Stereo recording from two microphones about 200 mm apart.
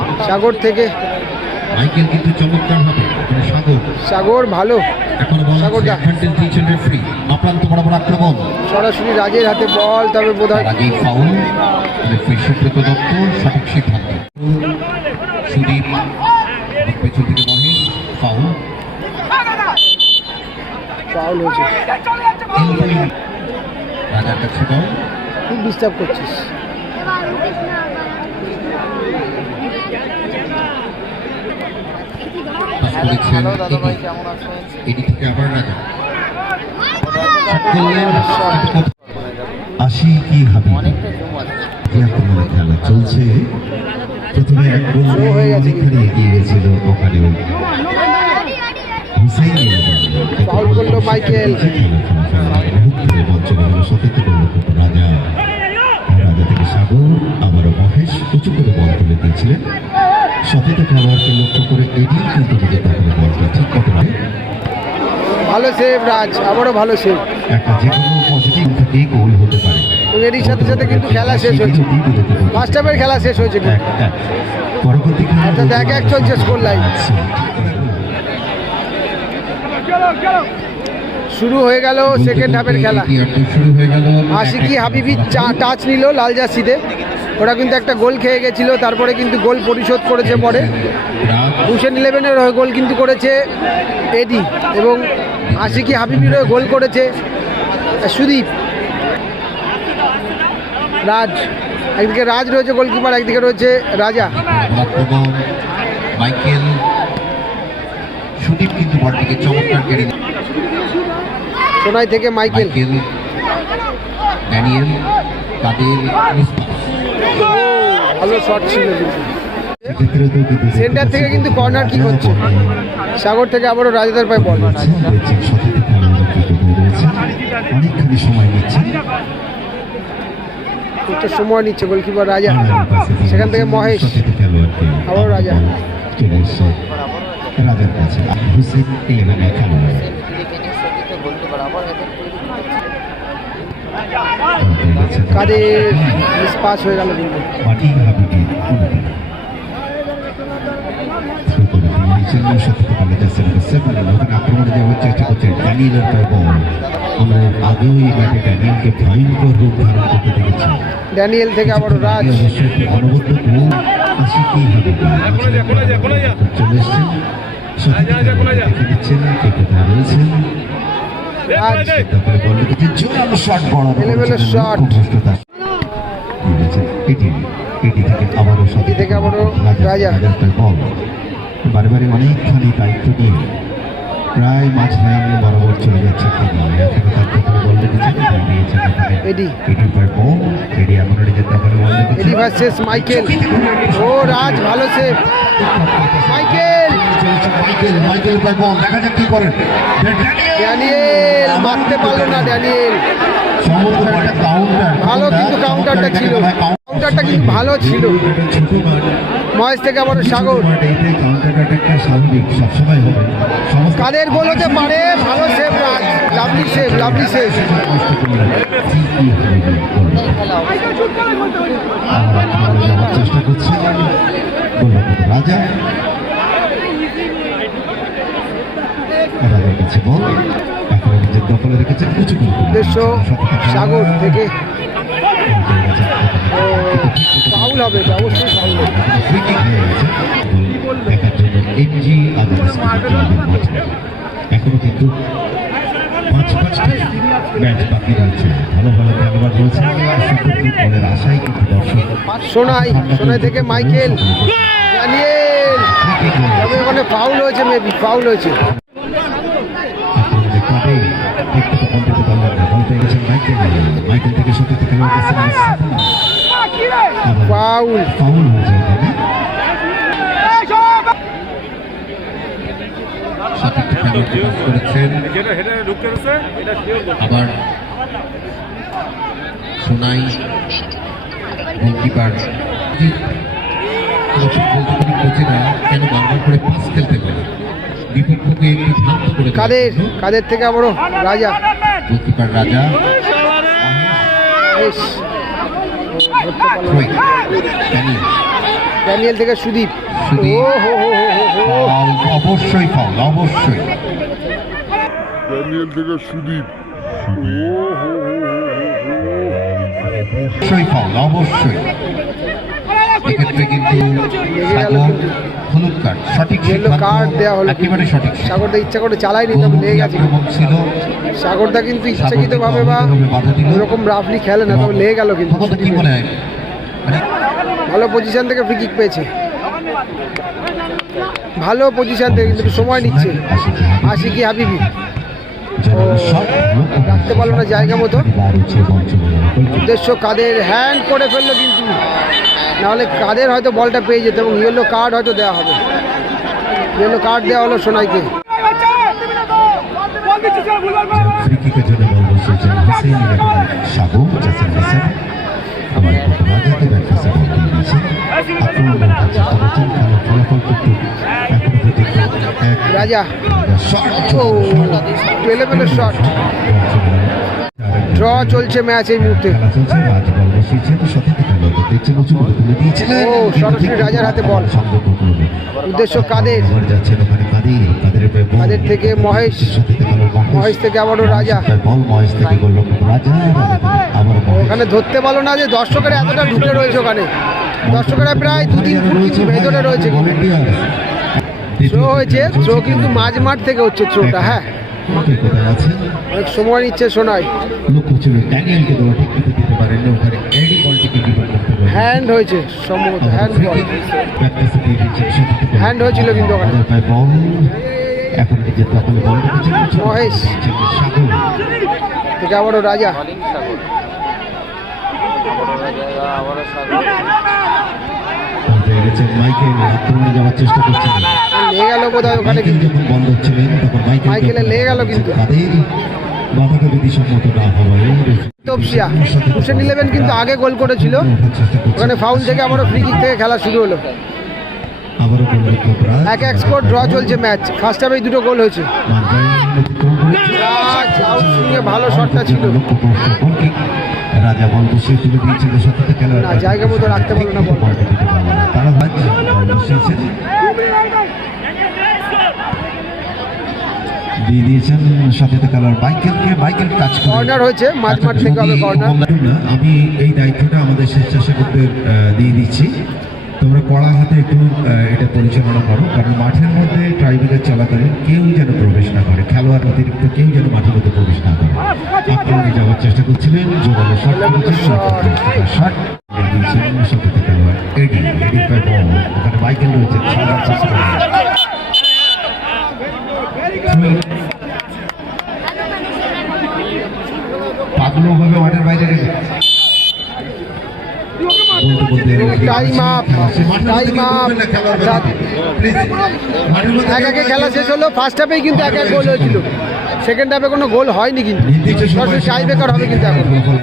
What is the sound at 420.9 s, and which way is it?
Speech, 20° left (ahead or behind).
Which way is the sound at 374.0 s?
Centre (ahead or behind).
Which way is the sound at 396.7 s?
Centre (ahead or behind).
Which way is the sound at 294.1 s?
35° right (ahead or behind).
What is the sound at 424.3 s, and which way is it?
A man's voice, 5° left (ahead or behind).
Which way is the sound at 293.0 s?
35° right (ahead or behind).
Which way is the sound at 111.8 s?
Centre (ahead or behind).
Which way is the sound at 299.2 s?
Centre (ahead or behind).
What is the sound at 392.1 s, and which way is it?
A man's voice, centre (ahead or behind).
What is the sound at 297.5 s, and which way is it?
Speech, 60° left (ahead or behind).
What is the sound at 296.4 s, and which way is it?
Speech, 15° left (ahead or behind).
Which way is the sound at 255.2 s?
5° left (ahead or behind).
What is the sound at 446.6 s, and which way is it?
Speech, 10° left (ahead or behind).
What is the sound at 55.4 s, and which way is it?
Music, 45° right (ahead or behind).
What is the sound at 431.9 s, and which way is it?
Speech, 5° left (ahead or behind).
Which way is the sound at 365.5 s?
Centre (ahead or behind).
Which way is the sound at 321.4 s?
Centre (ahead or behind).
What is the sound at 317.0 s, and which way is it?
Speech, centre (ahead or behind).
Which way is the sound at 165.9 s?
30° right (ahead or behind).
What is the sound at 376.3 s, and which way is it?
Speech, centre (ahead or behind).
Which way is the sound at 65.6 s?
Centre (ahead or behind).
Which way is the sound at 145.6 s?
45° right (ahead or behind).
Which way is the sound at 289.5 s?
Centre (ahead or behind).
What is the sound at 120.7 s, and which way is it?
A man's voice, 5° left (ahead or behind).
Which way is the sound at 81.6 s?
5° left (ahead or behind).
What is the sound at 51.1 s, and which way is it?
Speech, centre (ahead or behind).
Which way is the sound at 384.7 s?
Centre (ahead or behind).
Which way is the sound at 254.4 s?
40° right (ahead or behind).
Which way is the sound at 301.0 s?
15° left (ahead or behind).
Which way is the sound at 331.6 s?
Centre (ahead or behind).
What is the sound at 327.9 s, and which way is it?
Speech, 5° left (ahead or behind).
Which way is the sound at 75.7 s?
Centre (ahead or behind).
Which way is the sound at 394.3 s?
Centre (ahead or behind).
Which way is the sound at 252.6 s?
Centre (ahead or behind).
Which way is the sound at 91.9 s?
5° left (ahead or behind).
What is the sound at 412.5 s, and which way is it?
A man's voice, centre (ahead or behind).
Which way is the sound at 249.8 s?
35° right (ahead or behind).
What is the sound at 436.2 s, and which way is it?
Speech, 5° left (ahead or behind).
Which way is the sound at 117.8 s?
35° right (ahead or behind).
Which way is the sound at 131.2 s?
Centre (ahead or behind).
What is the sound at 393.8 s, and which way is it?
Speech, 25° right (ahead or behind).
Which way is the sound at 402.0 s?
5° right (ahead or behind).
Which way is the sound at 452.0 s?
40° right (ahead or behind).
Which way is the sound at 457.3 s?
5° left (ahead or behind).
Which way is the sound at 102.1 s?
5° left (ahead or behind).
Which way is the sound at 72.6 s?
Centre (ahead or behind).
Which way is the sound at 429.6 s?
5° left (ahead or behind).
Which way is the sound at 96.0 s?
5° left (ahead or behind).